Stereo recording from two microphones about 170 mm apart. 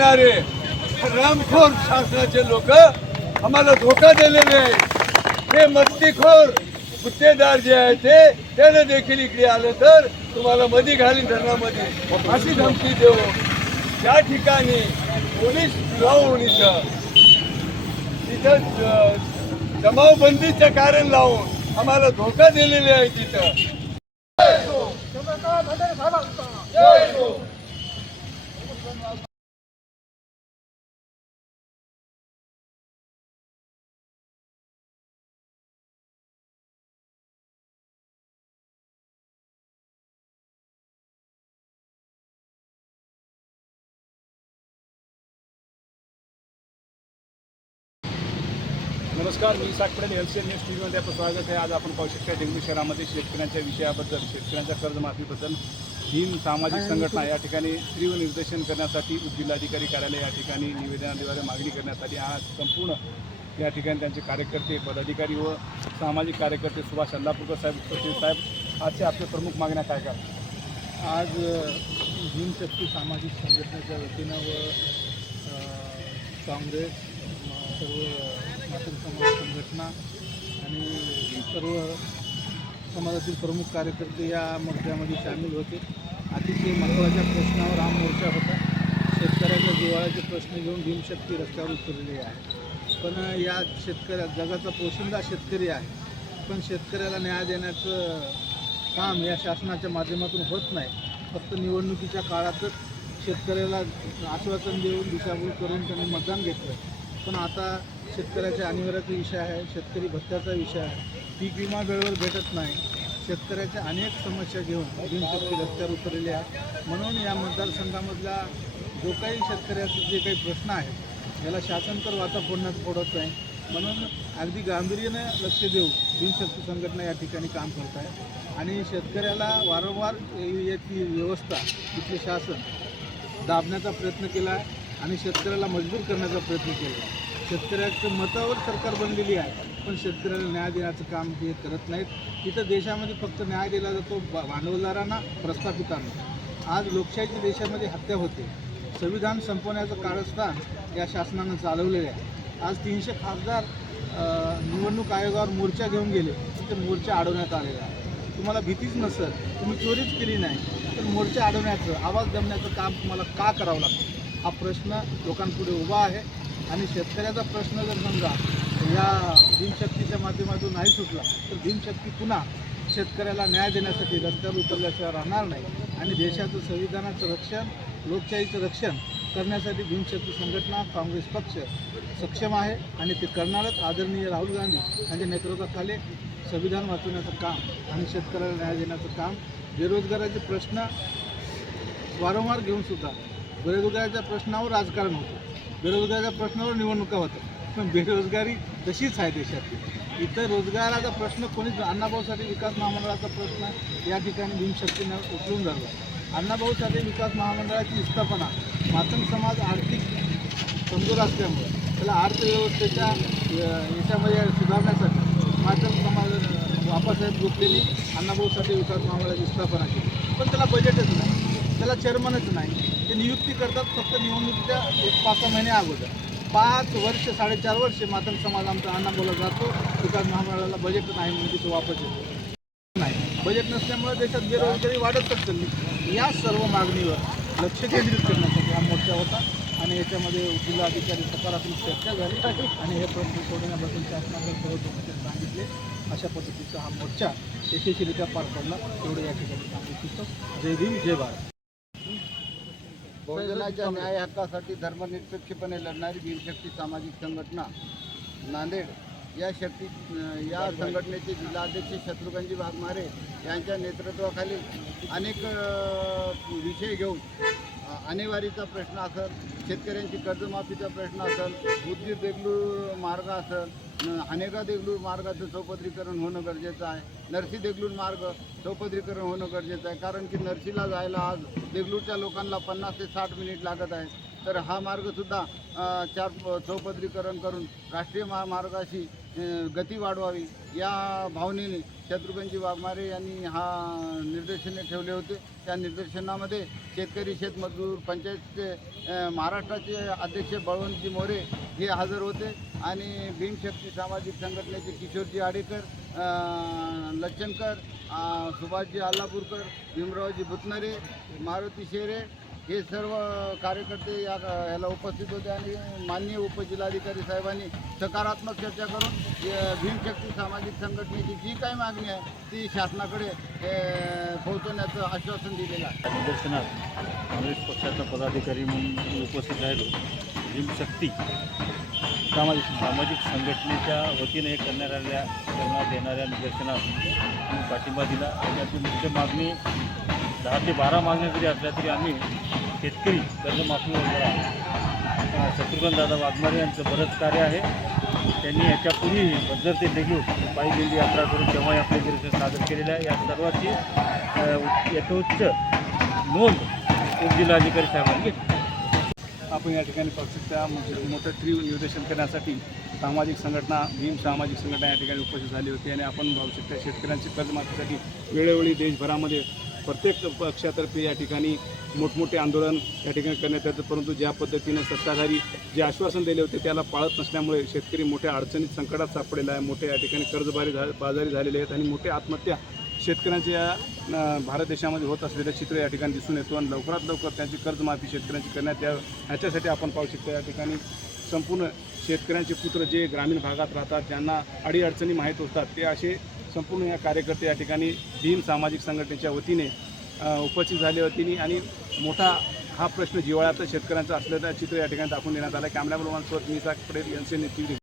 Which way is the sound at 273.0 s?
10° right (ahead or behind).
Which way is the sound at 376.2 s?
30° right (ahead or behind).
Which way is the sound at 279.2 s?
5° right (ahead or behind).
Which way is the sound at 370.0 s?
35° right (ahead or behind).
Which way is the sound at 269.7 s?
Centre (ahead or behind).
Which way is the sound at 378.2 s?
15° right (ahead or behind).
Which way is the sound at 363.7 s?
30° right (ahead or behind).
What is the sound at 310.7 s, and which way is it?
Speech, centre (ahead or behind).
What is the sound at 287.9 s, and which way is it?
Speech, 5° right (ahead or behind).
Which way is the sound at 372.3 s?
25° right (ahead or behind).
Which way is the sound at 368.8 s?
20° right (ahead or behind).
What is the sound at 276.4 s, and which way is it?
Speech, 5° right (ahead or behind).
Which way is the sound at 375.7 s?
20° right (ahead or behind).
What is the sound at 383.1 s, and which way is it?
Speech, 30° right (ahead or behind).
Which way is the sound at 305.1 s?
5° right (ahead or behind).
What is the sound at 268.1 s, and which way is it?
Speech, centre (ahead or behind).